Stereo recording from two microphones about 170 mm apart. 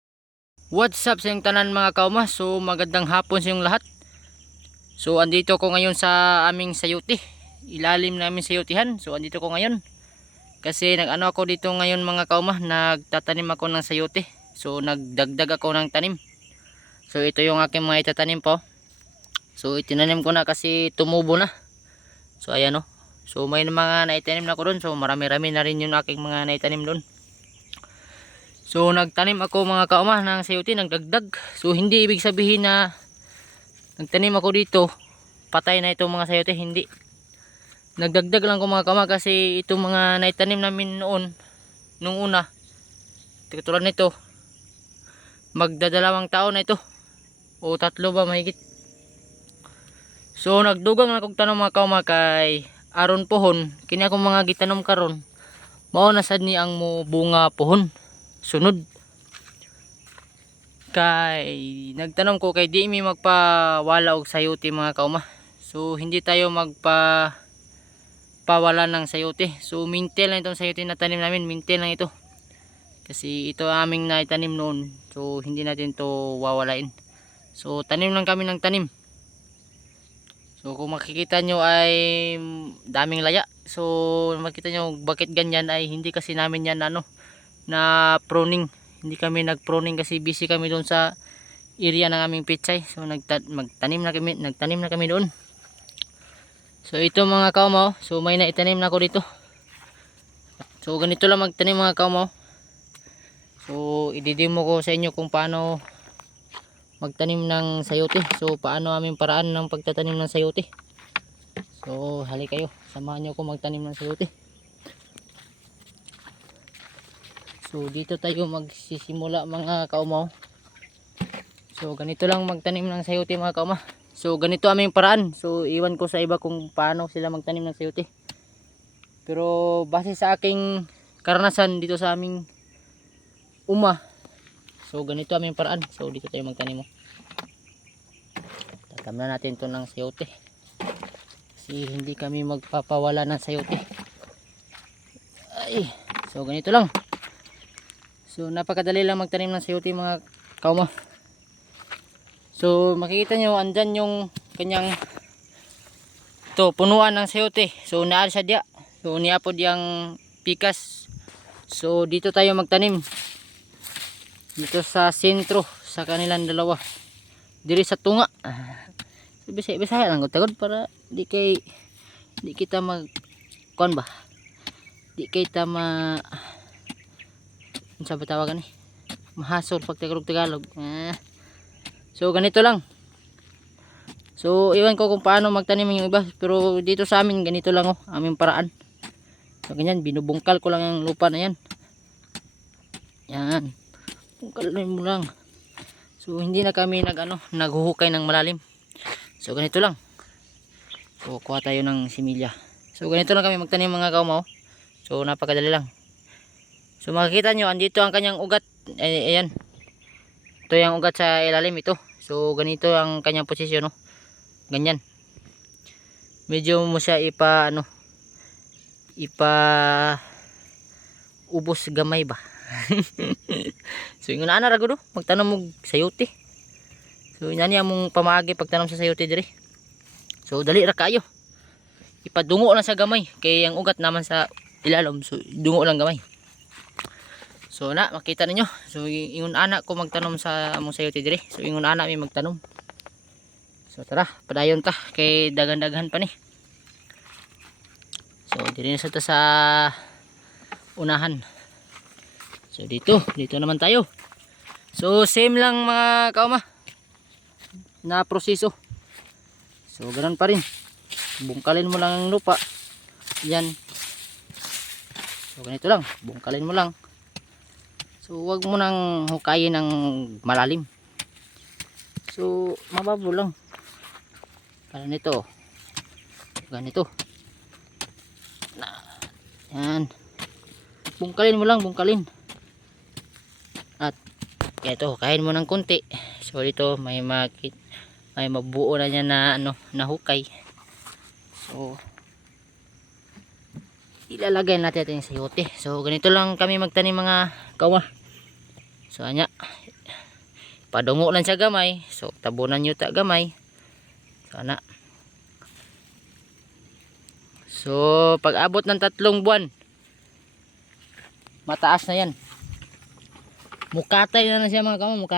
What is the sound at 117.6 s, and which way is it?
Speech, 15° right (ahead or behind).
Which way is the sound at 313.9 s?
40° left (ahead or behind).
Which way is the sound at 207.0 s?
10° left (ahead or behind).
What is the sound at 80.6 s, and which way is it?
Speech, 5° right (ahead or behind).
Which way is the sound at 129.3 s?
15° right (ahead or behind).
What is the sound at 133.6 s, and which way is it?
Speech, 15° right (ahead or behind).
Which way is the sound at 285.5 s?
25° left (ahead or behind).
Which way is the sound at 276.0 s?
Centre (ahead or behind).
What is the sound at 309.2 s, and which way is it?
Speech, centre (ahead or behind).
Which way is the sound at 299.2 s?
5° right (ahead or behind).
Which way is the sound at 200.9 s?
20° right (ahead or behind).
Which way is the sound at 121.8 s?
10° right (ahead or behind).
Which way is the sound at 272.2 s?
5° left (ahead or behind).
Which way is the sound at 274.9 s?
5° right (ahead or behind).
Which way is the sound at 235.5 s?
Centre (ahead or behind).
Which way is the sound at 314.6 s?
55° left (ahead or behind).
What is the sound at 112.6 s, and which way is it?
Speech, 35° right (ahead or behind).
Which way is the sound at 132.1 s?
15° left (ahead or behind).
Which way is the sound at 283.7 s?
Centre (ahead or behind).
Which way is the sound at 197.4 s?
5° left (ahead or behind).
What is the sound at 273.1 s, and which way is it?
Speech, 10° left (ahead or behind).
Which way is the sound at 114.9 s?
5° right (ahead or behind).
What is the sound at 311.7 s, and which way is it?
Speech, 20° left (ahead or behind).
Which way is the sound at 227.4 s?
15° left (ahead or behind).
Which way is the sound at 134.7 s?
30° right (ahead or behind).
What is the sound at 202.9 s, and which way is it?
Speech, 15° right (ahead or behind).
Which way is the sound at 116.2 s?
25° right (ahead or behind).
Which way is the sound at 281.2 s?
Centre (ahead or behind).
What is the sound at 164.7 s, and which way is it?
Speech, 15° right (ahead or behind).